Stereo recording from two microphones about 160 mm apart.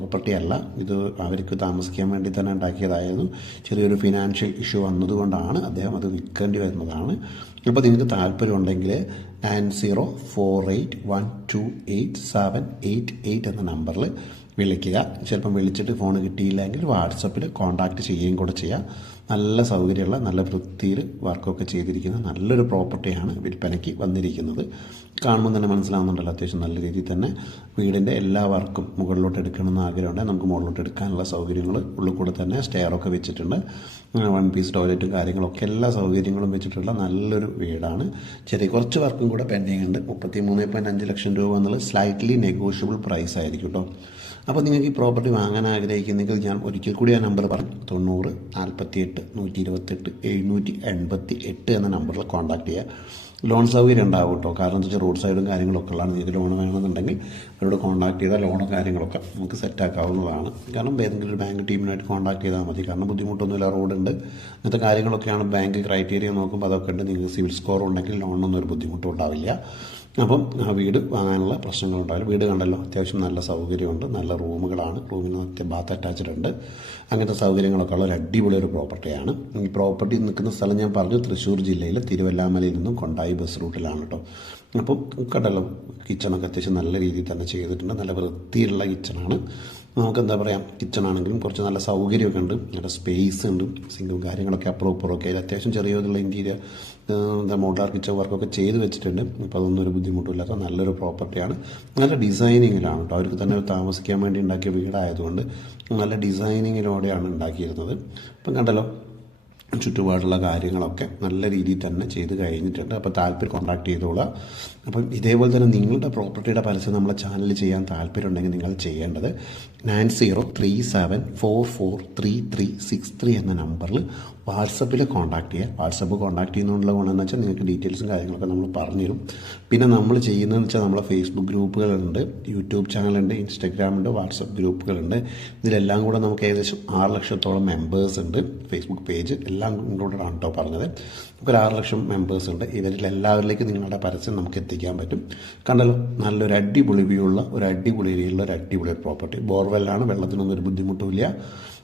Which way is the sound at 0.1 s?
35° right (ahead or behind).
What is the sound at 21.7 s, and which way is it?
Speech, 30° right (ahead or behind).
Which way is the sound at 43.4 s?
35° right (ahead or behind).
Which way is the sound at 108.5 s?
35° right (ahead or behind).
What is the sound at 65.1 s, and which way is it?
Speech, 35° right (ahead or behind).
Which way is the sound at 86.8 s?
35° right (ahead or behind).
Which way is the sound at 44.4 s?
35° right (ahead or behind).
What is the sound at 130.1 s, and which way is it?
Speech, 35° right (ahead or behind).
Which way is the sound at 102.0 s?
35° right (ahead or behind).